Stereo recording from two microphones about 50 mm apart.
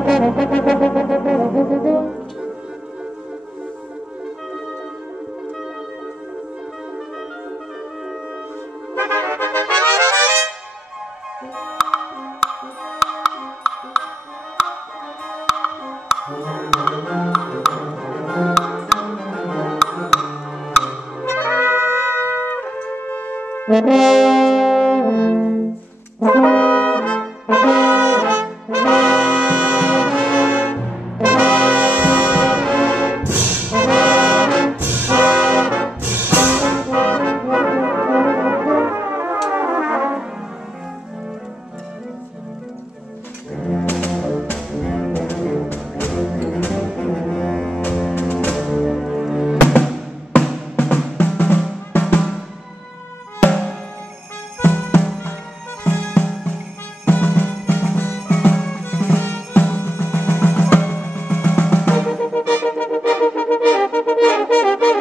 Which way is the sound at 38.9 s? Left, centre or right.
Right.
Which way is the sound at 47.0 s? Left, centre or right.
Centre.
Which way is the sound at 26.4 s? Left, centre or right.
Left.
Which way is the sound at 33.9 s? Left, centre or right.
Right.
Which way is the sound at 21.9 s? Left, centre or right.
Left.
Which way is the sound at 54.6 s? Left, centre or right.
Left.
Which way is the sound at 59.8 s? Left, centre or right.
Left.